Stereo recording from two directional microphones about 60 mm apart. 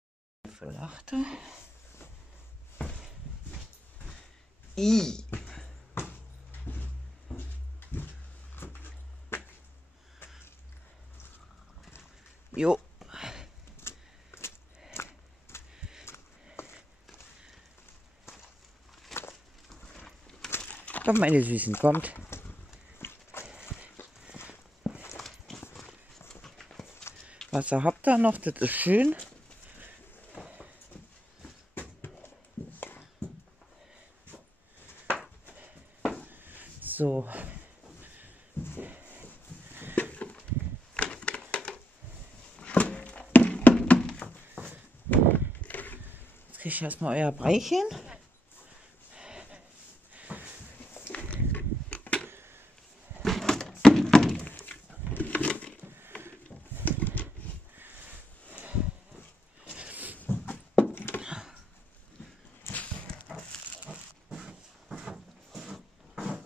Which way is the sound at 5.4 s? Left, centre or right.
Centre.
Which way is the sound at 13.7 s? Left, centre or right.
Left.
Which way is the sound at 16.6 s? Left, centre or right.
Left.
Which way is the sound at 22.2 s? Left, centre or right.
Left.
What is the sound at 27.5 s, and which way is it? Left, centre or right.
Speech, right.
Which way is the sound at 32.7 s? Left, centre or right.
Left.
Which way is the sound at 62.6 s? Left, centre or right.
Left.